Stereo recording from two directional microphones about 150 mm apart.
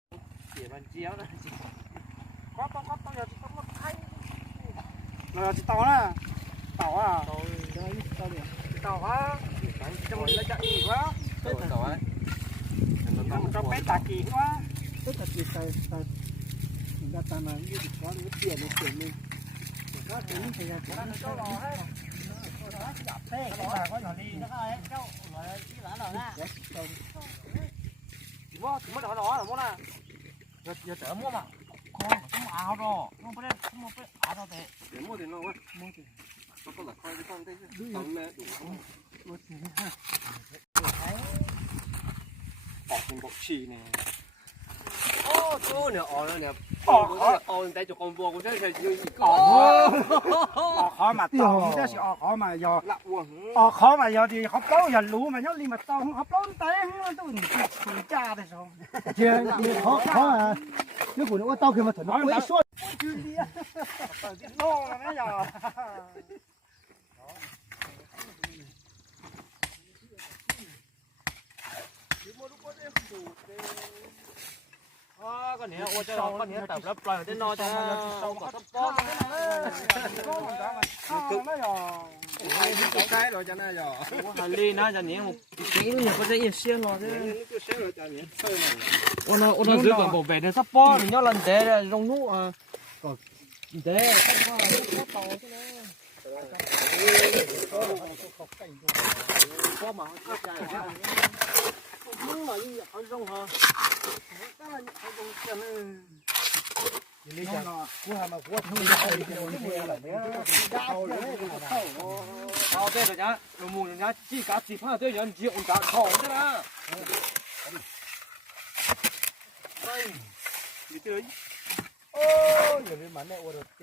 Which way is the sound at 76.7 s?
10° left (ahead or behind).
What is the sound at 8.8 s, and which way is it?
Speech, 10° right (ahead or behind).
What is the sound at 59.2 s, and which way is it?
Speech, 40° right (ahead or behind).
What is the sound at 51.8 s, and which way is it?
Speech, 30° left (ahead or behind).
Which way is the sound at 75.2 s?
10° left (ahead or behind).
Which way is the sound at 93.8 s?
85° right.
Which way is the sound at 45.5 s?
25° right (ahead or behind).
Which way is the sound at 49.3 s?
30° left (ahead or behind).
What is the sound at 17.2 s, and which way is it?
Speech, 30° right (ahead or behind).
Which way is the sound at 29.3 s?
40° right (ahead or behind).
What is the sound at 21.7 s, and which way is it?
Vehicle, 90° right.